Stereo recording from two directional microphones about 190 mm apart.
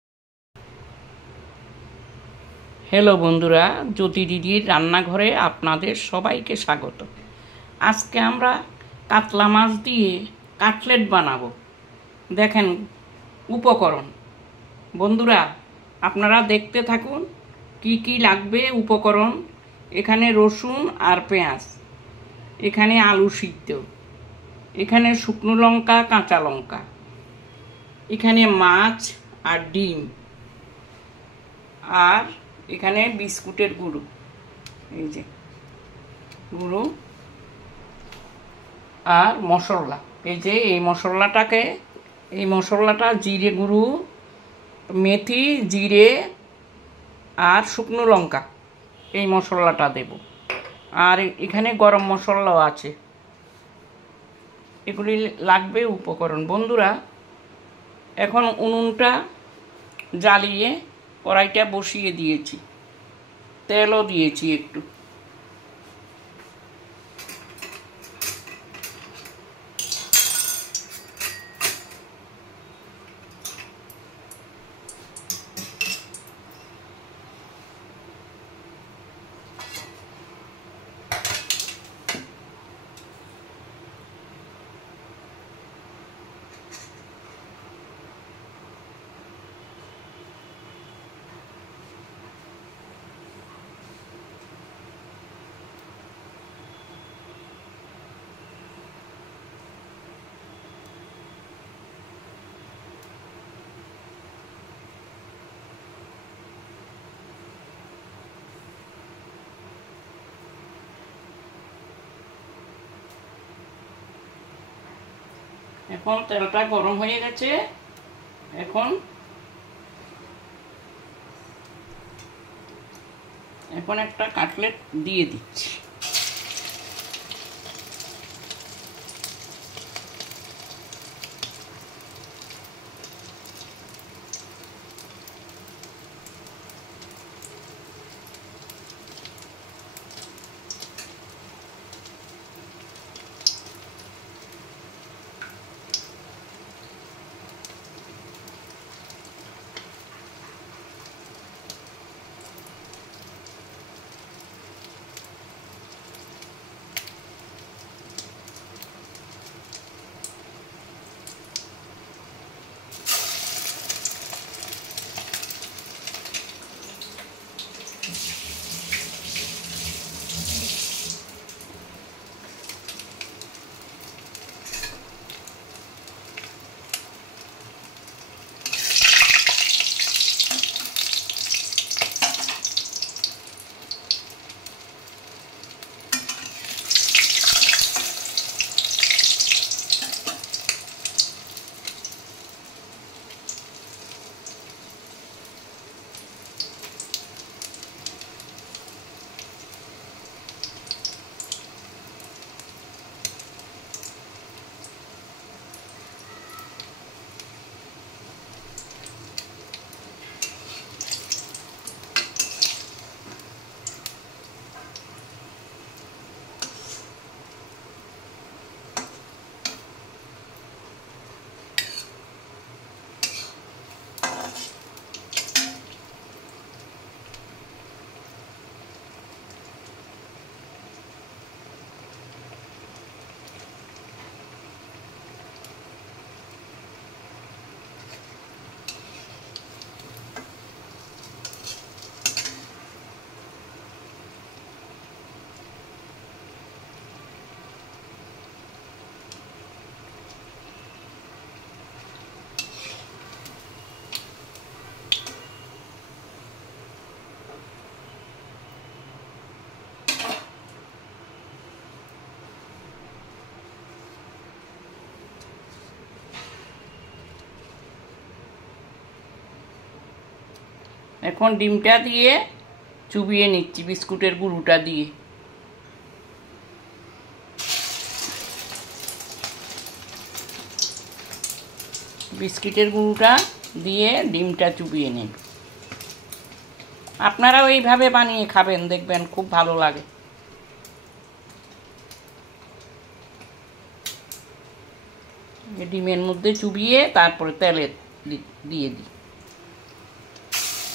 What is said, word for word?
Hello बंधुरा ज्योति दीदिर रान्नाघरे आपनादेर सबाइके स्वागत। आजके आमरा कातला माछ दिए काटलेट बानाबो। देखें उपकरण बंधुरा आपनारा देखते थाकुन की की लागबे उपकरण। एखाने रसुन और पेঁয়াজ, एखाने आलू सिद्ध, एखाने शुकनो लंका काँचा लंका, एखाने माछ और डिम और एखाने बिस्कुटेर गुड़ो, এই যে गुड़ो और मशला। এই যে এই মশলাটাকে এই মশলাটা জিরে গুঁড়ো, मेथी, जिरे और शुकनो लंका এই মশলাটা দেব। আর এখানে গরম মশলাও আছে। এগুলি লাগবে উপকরণ। বন্ধুরা এখন উনুনটা জ্বালিয়ে কড়াইটা বসিয়ে দিয়েছি, তেলও দিয়েছি একটু। এখন তেলটা গরম হয়ে গেছে। এখন এখন একটা কাটলেট দিয়ে দিচ্ছি। এখন ডিমটা দিয়ে চুবিয়ে নিচ্ছি বিস্কুটের গুঁড়োটা দিয়ে। বিস্কুটের গুঁড়োটা দিয়ে ডিমটা চুবিয়ে নেব। আপনারাও এইভাবে বানিয়ে খাবেন, দেখবেন খুব ভালো লাগে। ডিমের মধ্যে চুবিয়ে তারপরে তেলে দিয়ে দিই।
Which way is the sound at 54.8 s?
5° left (ahead or behind).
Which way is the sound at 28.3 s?
15° right (ahead or behind).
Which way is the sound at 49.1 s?
5° left (ahead or behind).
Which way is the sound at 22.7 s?
10° right (ahead or behind).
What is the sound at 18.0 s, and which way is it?
Speech, 10° right (ahead or behind).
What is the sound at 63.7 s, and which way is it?
Speech, 15° right (ahead or behind).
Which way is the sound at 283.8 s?
15° right (ahead or behind).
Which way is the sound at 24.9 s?
5° right (ahead or behind).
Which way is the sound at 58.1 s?
Centre (ahead or behind).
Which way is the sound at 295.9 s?
15° right (ahead or behind).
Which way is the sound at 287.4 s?
10° right (ahead or behind).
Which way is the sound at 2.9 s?
10° right (ahead or behind).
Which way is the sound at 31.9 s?
15° right (ahead or behind).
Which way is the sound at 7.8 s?
10° right (ahead or behind).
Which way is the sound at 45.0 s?
5° right (ahead or behind).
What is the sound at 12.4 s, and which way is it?
Speech, 10° right (ahead or behind).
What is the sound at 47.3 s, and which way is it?
Speech, 5° right (ahead or behind).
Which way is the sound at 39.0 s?
5° left (ahead or behind).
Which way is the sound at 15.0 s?
10° right (ahead or behind).